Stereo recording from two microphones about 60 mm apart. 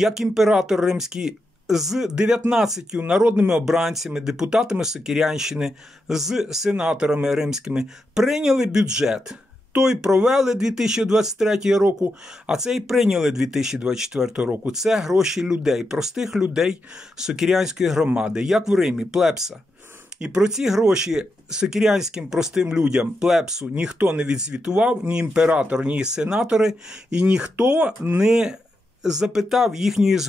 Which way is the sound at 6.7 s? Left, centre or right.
Centre.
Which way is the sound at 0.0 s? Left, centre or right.
Centre.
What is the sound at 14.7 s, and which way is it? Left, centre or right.
Speech, centre.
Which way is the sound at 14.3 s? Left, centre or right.
Right.